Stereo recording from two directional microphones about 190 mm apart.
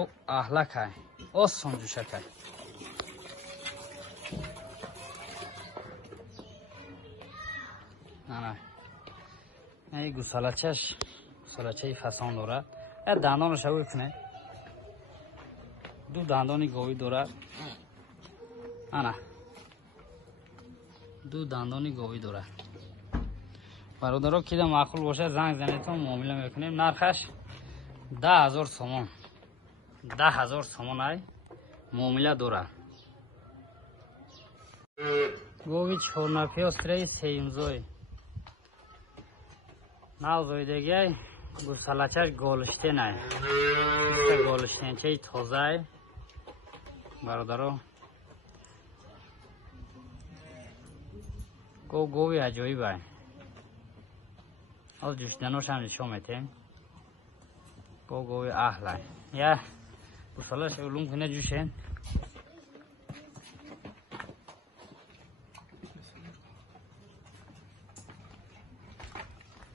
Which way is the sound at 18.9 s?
10° right (ahead or behind).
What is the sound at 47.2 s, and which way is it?
A man's voice, 10° right (ahead or behind).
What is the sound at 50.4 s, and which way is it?
Music, 35° right (ahead or behind).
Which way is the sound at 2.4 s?
35° right (ahead or behind).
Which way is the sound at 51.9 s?
10° right (ahead or behind).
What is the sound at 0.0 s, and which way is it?
Speech, centre (ahead or behind).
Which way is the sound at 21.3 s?
Centre (ahead or behind).